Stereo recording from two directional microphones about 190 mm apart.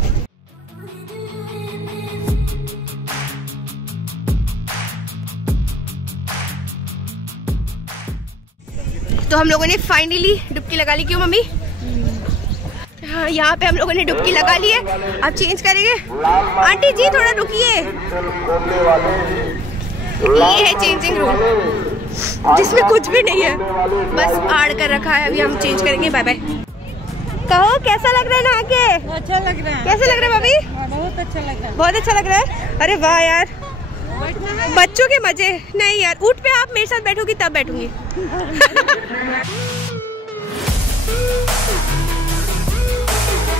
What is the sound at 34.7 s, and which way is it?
Speech, 5° left (ahead or behind).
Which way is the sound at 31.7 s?
5° right (ahead or behind).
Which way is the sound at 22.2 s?
15° right (ahead or behind).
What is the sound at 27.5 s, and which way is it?
Speech, 5° left (ahead or behind).